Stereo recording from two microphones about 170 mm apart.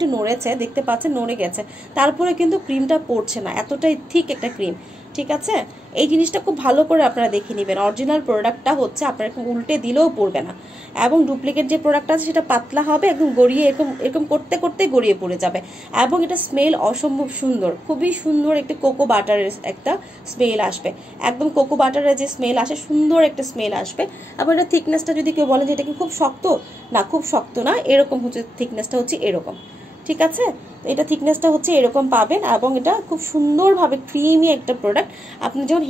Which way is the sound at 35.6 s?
Centre (ahead or behind).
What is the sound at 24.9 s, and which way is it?
A woman's voice, 5° right (ahead or behind).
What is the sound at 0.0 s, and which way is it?
A woman's voice, 20° right (ahead or behind).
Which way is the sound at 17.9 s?
5° right (ahead or behind).